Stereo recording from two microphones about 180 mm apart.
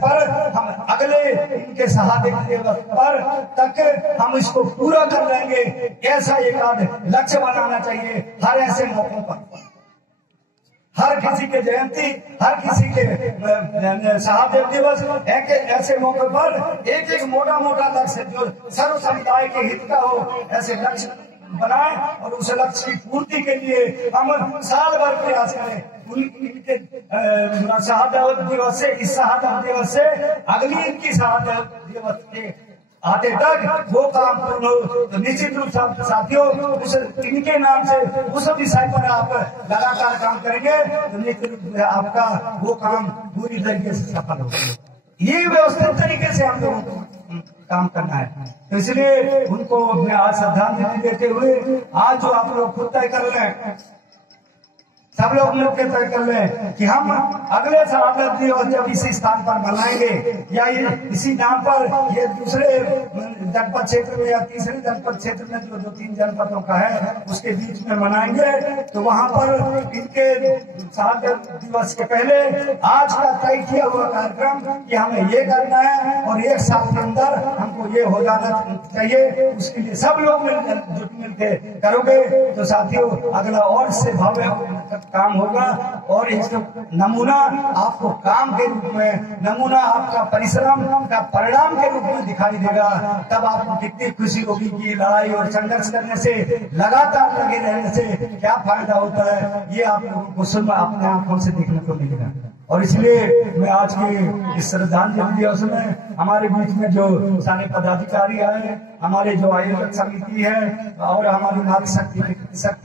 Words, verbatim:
पर हम अगले इनके शहादत के वक्त पर तक हम इसको पूरा कर लेंगे। ऐसा एक आध लक्ष्य बनाना चाहिए हर ऐसे मौकों पर। हर किसी के जयंती, हर किसी के शहादत दिवस, एक ऐसे मौके पर एक एक मोटा मोटा लक्ष्य जो सर्व समुदाय के हित का हो, ऐसे लक्ष्य बनाए और उस लक्ष्य की पूर्ति के लिए हम साल भर प्रयास करें। इनके शहादत दिवस से, इस शहादत दिवस से अगली इनकी शहादत दिवस के आते तक वो काम पूर्ण हो। तो निश्चित रूप से साथियों उस इनके नाम से उस विषय पर आप लगातार काम करेंगे तो निश्चित रूप से आपका वो काम पूरी तरीके से सफल होगा। ये व्यवस्थित तरीके से हम लोगों को काम करना है। तो इसलिए उनको मैं आज श्रद्धांजलि देते हुए आज जो आप लोग खुद तय कर रहे हैं, सब लोग मिल के तय कर ले कि हम अगले शहादत दिवस जब इसी स्थान पर मनाएंगे या ये इसी नाम पर ये दूसरे जनपद क्षेत्र में या तीसरे जनपद क्षेत्र में जो दो तीन जनपदों का है उसके बीच में मनाएंगे, तो वहां पर इनके शहादत दिवस के पहले आज का तय किया हुआ कार्यक्रम कि हमें ये करना है और एक साल के अंदर हमको ये हो जाना चाहिए, उसके लिए सब लोग मिल जुट मिल के करोगे तो साथियों अगला और से भव्य काम होगा। और एक नमूना आपको काम के रूप में, नमूना आपका परिश्रम का परिणाम के रूप में दिखाई देगा। तब आपको कितनी खुशी होगी कि लड़ाई और संघर्ष करने से, लगातार लगे रहने से क्या फायदा होता है, ये आप लोगों को सुन अपने आंखों से देखने को मिलेगा। और इसलिए मैं आज के इस श्रद्धांजलि दिवस में हमारे बीच में जो सारे पदाधिकारी आए, हमारे जो आयोजक समिति है और हमारी नारी शक्ति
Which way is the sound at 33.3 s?
15° right (ahead or behind).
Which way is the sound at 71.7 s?
15° right (ahead or behind).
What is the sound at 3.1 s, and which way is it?
A man's voice, 15° right (ahead or behind).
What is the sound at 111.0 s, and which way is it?
A man's voice, 15° right (ahead or behind).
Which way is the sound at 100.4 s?
15° right (ahead or behind).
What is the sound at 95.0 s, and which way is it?
A man's voice, 15° right (ahead or behind).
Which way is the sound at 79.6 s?
15° right (ahead or behind).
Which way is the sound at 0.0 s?
20° right (ahead or behind).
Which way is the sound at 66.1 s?
20° right (ahead or behind).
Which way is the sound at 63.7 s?
15° right (ahead or behind).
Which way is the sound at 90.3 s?
15° right (ahead or behind).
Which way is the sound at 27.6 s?
15° right (ahead or behind).